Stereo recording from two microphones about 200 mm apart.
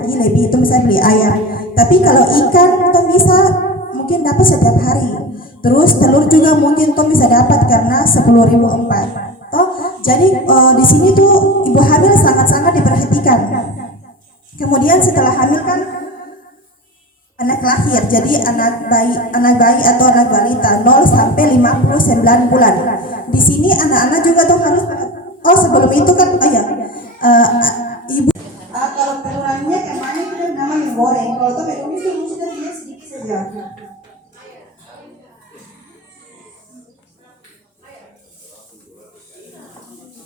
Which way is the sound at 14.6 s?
45° left (ahead or behind).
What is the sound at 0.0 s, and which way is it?
Music, 45° left (ahead or behind).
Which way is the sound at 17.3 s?
45° left (ahead or behind).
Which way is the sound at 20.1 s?
45° left (ahead or behind).